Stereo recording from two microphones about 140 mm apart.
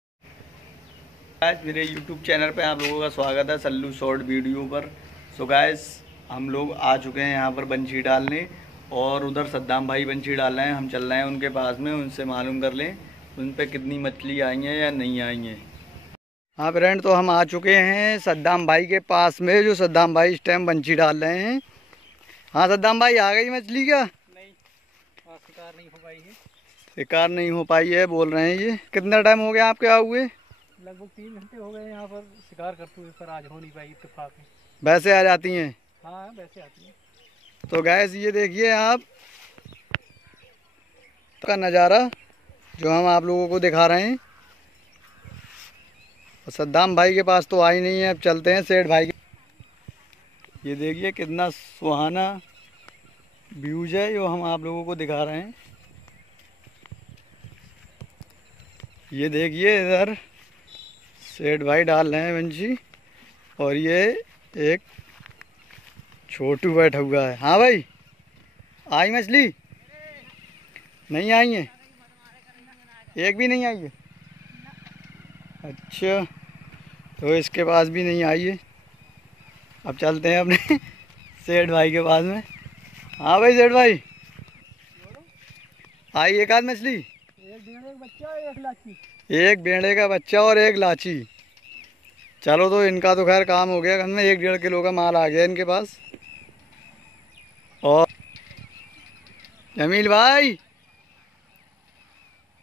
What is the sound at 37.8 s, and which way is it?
Speech, centre (ahead or behind).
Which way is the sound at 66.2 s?
10° left (ahead or behind).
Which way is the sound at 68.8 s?
10° left (ahead or behind).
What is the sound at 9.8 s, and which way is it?
Speech, 5° left (ahead or behind).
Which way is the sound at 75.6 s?
Centre (ahead or behind).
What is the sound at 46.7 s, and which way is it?
Speech, centre (ahead or behind).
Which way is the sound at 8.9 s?
50° left (ahead or behind).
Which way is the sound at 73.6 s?
10° right (ahead or behind).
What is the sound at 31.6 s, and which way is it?
Speech, centre (ahead or behind).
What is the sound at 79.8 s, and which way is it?
Speech, 5° left (ahead or behind).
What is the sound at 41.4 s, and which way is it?
Speech, centre (ahead or behind).